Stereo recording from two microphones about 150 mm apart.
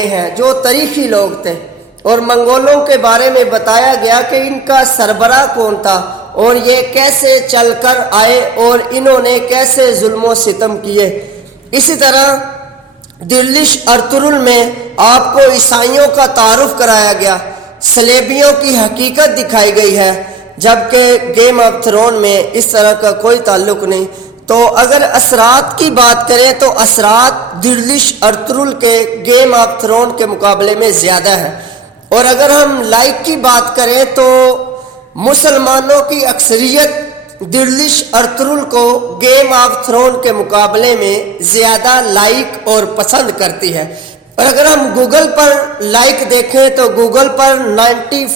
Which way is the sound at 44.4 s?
30° right (ahead or behind).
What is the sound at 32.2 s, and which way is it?
A man's voice, 30° right (ahead or behind).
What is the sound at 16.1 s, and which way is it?
Speech, 25° right (ahead or behind).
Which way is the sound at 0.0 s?
25° right (ahead or behind).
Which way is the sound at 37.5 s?
30° right (ahead or behind).